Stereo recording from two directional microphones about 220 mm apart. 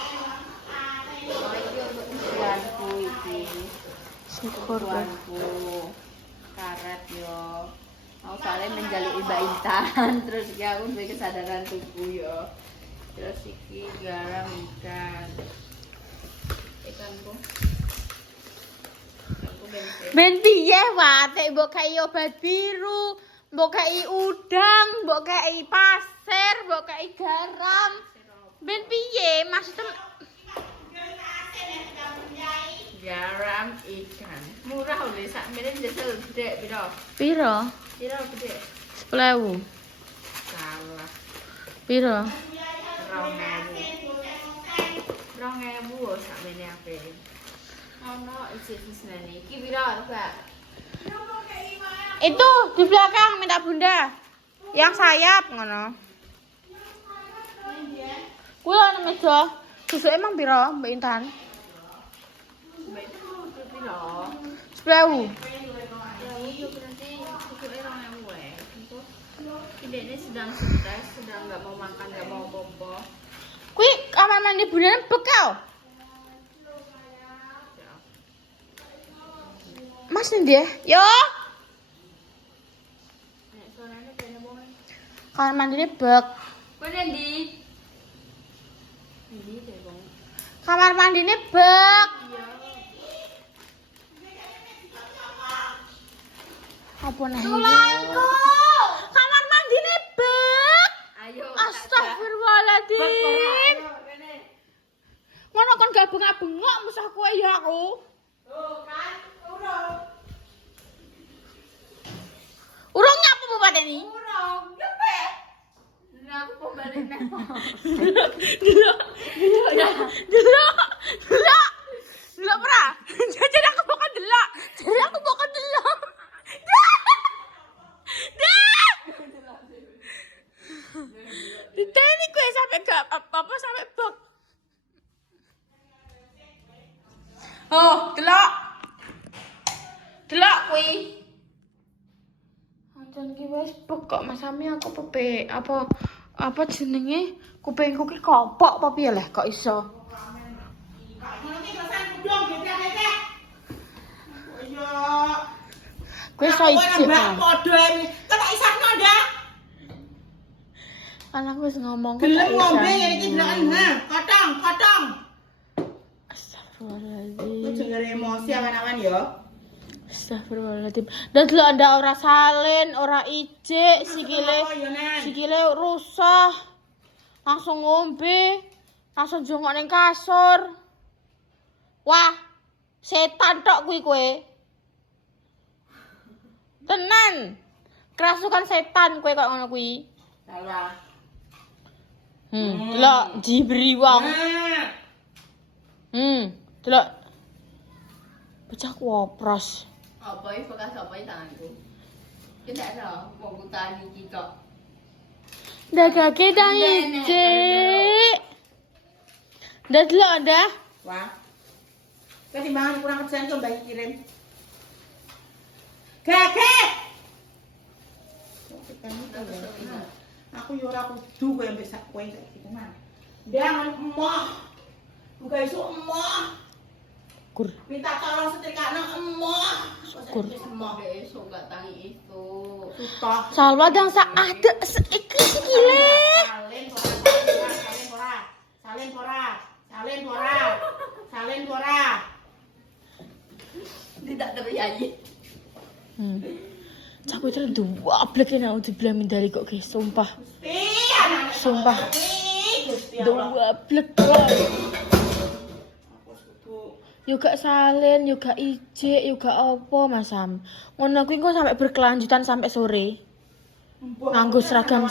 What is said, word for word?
Tuanku iki. Syukur tuanku. Karet yo. Aku soalnya menjaluk Mbak Intan, terus iki aku duwe kesadaran tuku yo. Terus iki garam ikan. Ikanku. Ben piye wae mbok kai obat biru, mbok kai udang, mbok kai pasir, mbok kai garam. Ben piye maksudnya garam ikan. Murah lho sak mene jajal gede piro? Piro? Piro gede? sepuluh ribu. Salah. Piro? dua ribu. dua ribu sak mene ape? Ono isi senene. Iki piro, Mbak? Itu di belakang minta Bunda. Yang sayap ngono. Kuwi ana meja. Susu emang piro, Mbak Intan? Mbak Intan piro? sepuluh ribu. Ya berarti susuke dua ribu wae. Ini sedang stres, sedang enggak mau makan, enggak mau apa-apa. Kuwi kamar mandi Bunda bekal. Mas ndi yo? Nek suarane kene wong. Kamar mandine bek. Kowe ndi? Ndi te wong. Kamar mandine bek. Iya. Apa nek iki? Kamar mandine bek. Ayo. Astagfirullahaladzim. Ngono kon gak bengak-bengok musuh kowe ya aku. Tuh kan. Urung nyapu bapak ini? Urung, nyepet. Ini aku pembalik nemo. Dulu, dulu ya, dulu, dulu, dulu pernah. Jadi aku bukan dulu, jadi aku bukan dulu. Dah, dah. Dita ini gue sampai gak apa-apa sampai bok. Oh, dulu. Delok kuwi. Anjen ki wis bek kok Mas Ami aku pepe apa apa jenenge kupingku ki kopok apa piye leh kok iso. Kuwi iso ijik. Padha ae. Kok isakno ndak? Kan aku wis ngomong kok iso. Gelem ngombe iki deloken ha, kotong, kotong. Astagfirullahaladzim. Lu jangan emosi awan-awan ya. Astagfirullahaladzim. Dan dulu ada ora salin, ora ijik, sikile, sikile rusak. Langsung ngombe, langsung jongkok ning kasur. Wah, setan tok kuwi kowe. Tenan. Kerasukan setan kowe kok ngono kuwi. Salah. Hmm, delok jibri wong. Hmm, delok. Bocah kuopros. Apa iki bekas apa iki tanganku? Ki tak ero, mau putar iki kok. Dagake ta ijik. Ndak delok ndak? Wah. Ketimbangan kurang kerjaan kok Mbak kirim. Gage. Aku yo ora kudu kowe ambek sak kowe sak iki tenan. Ndang emoh. Buka iso emoh. Syukur. Minta tolong setrikane emoh. Syukur. Emoh esuk gak tangi itu. Susah. Salwa dang sak ada iki sikile. Salin ora. Salin ora. Salin ora. Salin ora. Tidak terjadi. Hmm. Cak itu dua blek ini aku dibilang dari kok guys, sumpah. Sumpah. Dua blek. Juga salin, juga ijik, juga opo Mas Sam. Ngono kuwi engko sampai berkelanjutan sampai sore. Nganggo seragam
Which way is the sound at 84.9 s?
15° left (ahead or behind).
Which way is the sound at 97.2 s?
15° left (ahead or behind).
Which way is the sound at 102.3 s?
20° left (ahead or behind).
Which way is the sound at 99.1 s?
25° left (ahead or behind).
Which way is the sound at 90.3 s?
15° left (ahead or behind).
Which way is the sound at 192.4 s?
25° left (ahead or behind).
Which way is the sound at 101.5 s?
20° left (ahead or behind).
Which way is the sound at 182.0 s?
25° left (ahead or behind).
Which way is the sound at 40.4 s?
Centre (ahead or behind).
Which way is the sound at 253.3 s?
30° left (ahead or behind).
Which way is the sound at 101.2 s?
5° left (ahead or behind).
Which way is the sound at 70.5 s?
15° left (ahead or behind).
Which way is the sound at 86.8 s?
Centre (ahead or behind).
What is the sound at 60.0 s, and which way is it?
A woman's voice, 10° left (ahead or behind).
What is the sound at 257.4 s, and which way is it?
A woman's voice, 40° left (ahead or behind).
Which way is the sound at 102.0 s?
5° left (ahead or behind).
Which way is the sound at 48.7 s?
5° left (ahead or behind).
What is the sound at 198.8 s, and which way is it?
A woman's voice, 25° left (ahead or behind).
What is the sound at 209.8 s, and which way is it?
Speech, 25° left (ahead or behind).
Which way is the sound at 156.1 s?
15° left (ahead or behind).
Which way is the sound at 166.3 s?
25° left (ahead or behind).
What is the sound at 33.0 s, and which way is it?
Speech, centre (ahead or behind).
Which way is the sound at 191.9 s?
25° left (ahead or behind).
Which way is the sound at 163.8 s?
Centre (ahead or behind).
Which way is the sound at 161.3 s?
20° left (ahead or behind).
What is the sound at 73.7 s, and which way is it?
A woman's voice, 25° left (ahead or behind).